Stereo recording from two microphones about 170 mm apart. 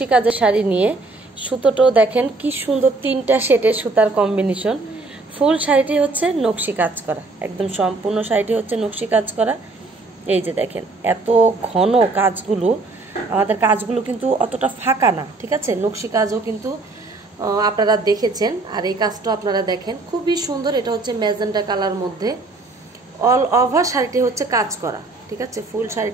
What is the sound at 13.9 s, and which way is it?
A woman's voice, 40° right (ahead or behind).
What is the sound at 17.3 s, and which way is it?
A woman's voice, 20° right (ahead or behind).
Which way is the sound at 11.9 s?
10° right (ahead or behind).